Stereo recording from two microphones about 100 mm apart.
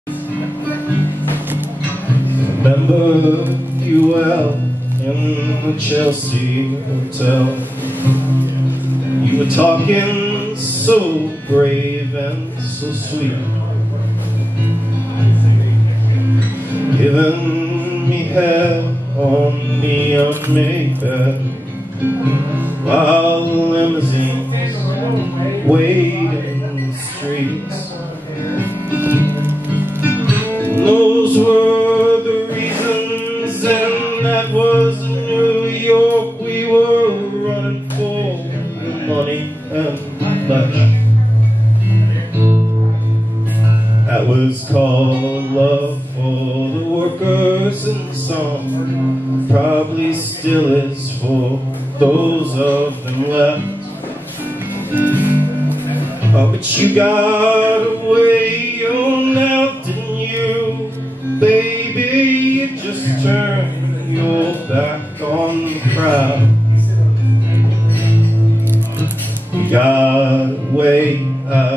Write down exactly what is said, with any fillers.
Remember you well in the Chelsea hotel. You were talking so brave and so sweet, giving me head on the unmade bed, while the limousines wait in the streets. And those were the reasons, and that was New York we were running for, money and flesh. That was called love for the workers in song, probably still is for those of them left. Oh, but you got away, oh now didn't you, baby? You just turned your back on the crowd. You got away. Uh,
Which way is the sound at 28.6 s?
20° right (ahead or behind).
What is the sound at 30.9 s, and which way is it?
Music, 20° left (ahead or behind).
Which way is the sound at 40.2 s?
20° left (ahead or behind).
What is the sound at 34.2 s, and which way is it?
Music, 20° left (ahead or behind).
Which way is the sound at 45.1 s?
20° right (ahead or behind).